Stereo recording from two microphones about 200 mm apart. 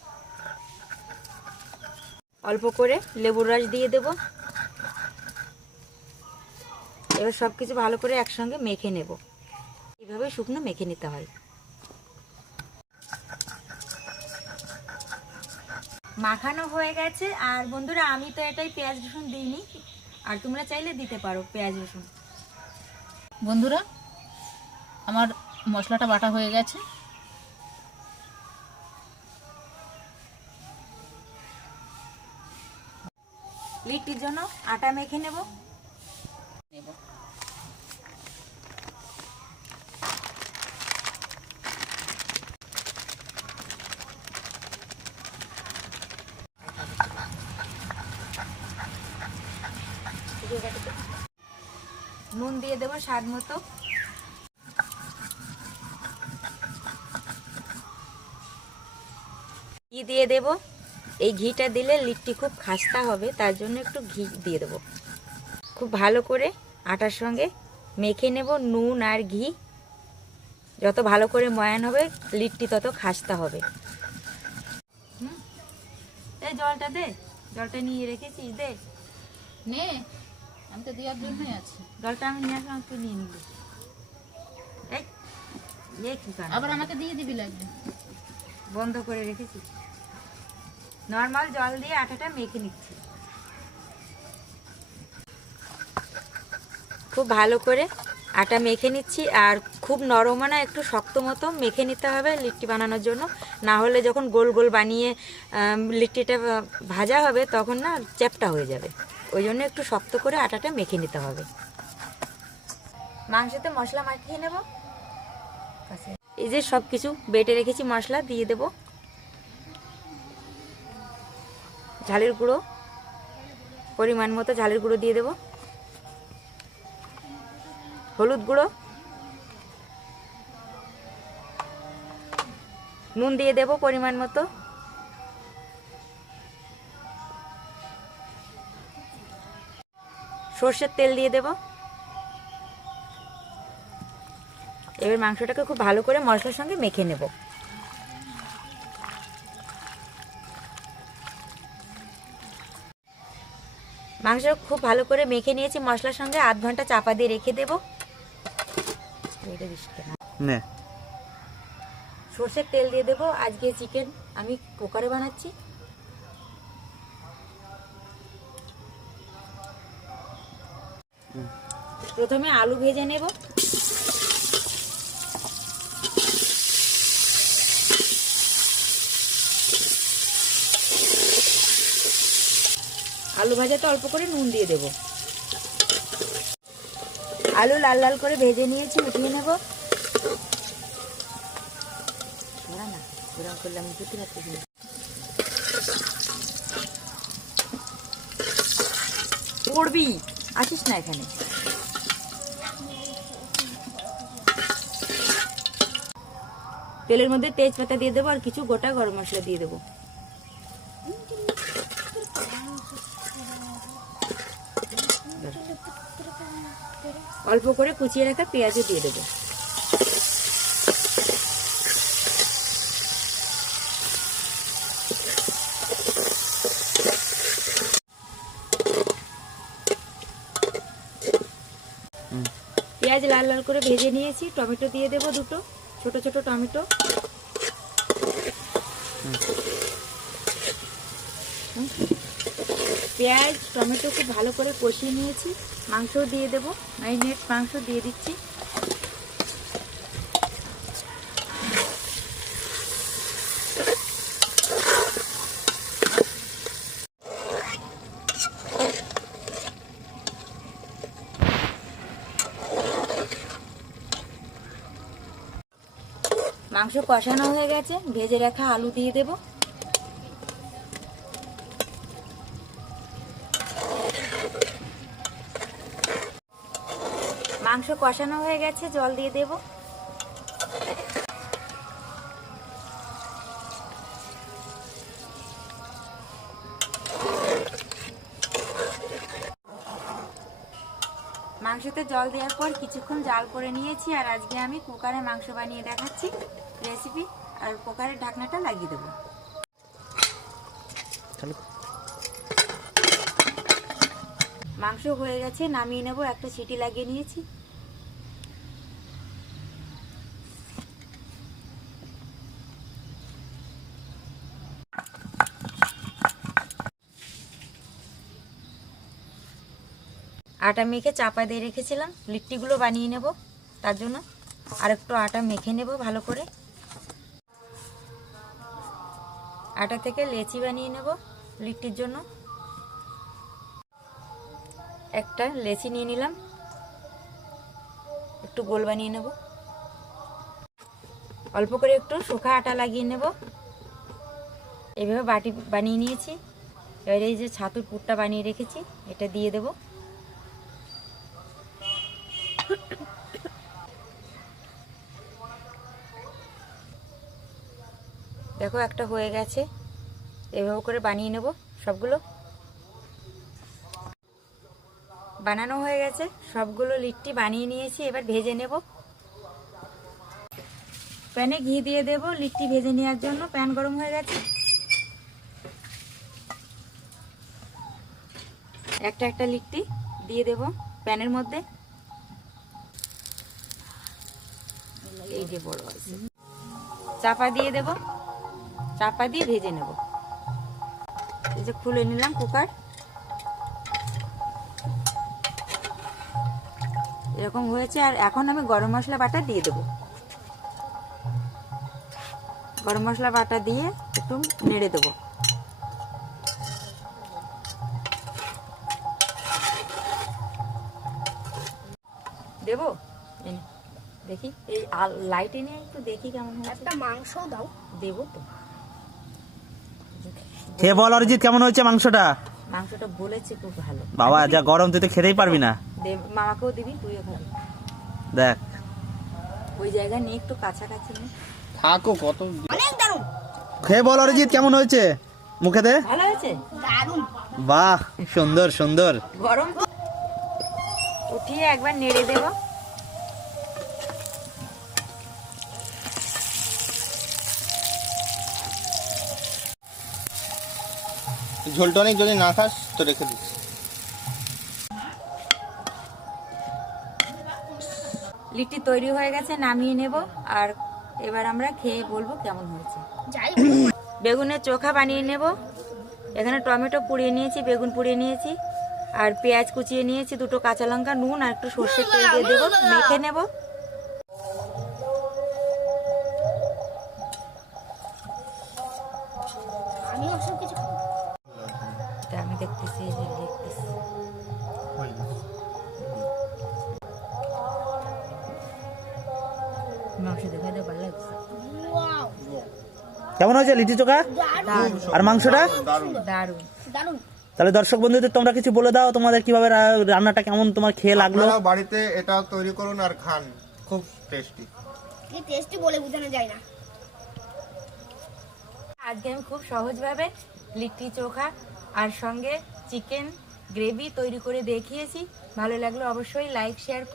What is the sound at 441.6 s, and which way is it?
Speech, 5° left (ahead or behind).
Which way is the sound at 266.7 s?
20° right (ahead or behind).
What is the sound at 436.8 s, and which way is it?
Speech, 15° right (ahead or behind).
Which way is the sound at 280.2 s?
Centre (ahead or behind).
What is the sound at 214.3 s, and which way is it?
Stir, 15° right (ahead or behind).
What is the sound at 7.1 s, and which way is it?
Speech, 15° left (ahead or behind).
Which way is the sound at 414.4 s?
10° left (ahead or behind).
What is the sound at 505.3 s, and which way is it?
A woman's voice, 30° right (ahead or behind).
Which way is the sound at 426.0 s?
10° left (ahead or behind).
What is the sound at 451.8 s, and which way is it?
Speech, 20° left (ahead or behind).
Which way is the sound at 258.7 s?
Centre (ahead or behind).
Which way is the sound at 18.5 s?
10° right (ahead or behind).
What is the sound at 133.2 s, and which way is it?
Speech, 5° right (ahead or behind).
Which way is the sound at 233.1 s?
30° right (ahead or behind).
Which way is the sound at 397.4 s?
20° left (ahead or behind).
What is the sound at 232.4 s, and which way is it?
Music, 5° right (ahead or behind).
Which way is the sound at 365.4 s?
5° right (ahead or behind).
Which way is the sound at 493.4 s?
15° right (ahead or behind).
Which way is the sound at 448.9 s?
5° right (ahead or behind).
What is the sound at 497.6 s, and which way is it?
A man's voice, 10° right (ahead or behind).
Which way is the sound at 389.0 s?
Centre (ahead or behind).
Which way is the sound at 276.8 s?
Centre (ahead or behind).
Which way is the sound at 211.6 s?
10° right (ahead or behind).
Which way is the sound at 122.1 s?
Centre (ahead or behind).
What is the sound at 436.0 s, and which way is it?
A woman's voice, 30° left (ahead or behind).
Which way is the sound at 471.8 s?
90° right.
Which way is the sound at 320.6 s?
Centre (ahead or behind).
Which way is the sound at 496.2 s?
Centre (ahead or behind).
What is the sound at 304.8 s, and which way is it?
Speech, 10° right (ahead or behind).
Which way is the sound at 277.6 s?
10° right (ahead or behind).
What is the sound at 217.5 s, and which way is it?
Speech, 40° right (ahead or behind).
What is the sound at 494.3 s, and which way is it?
Speech, 30° right (ahead or behind).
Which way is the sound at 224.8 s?
15° right (ahead or behind).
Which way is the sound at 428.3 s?
15° right (ahead or behind).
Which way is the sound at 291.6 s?
10° right (ahead or behind).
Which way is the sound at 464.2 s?
Centre (ahead or behind).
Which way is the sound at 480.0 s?
25° right (ahead or behind).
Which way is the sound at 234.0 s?
30° right (ahead or behind).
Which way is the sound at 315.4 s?
Centre (ahead or behind).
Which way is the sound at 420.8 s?
15° right (ahead or behind).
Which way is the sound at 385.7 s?
25° right (ahead or behind).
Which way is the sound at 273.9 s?
Centre (ahead or behind).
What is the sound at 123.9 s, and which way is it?
Speech, 5° right (ahead or behind).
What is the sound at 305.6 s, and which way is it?
A woman's voice, 10° right (ahead or behind).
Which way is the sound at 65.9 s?
Centre (ahead or behind).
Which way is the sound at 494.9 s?
15° right (ahead or behind).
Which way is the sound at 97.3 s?
Centre (ahead or behind).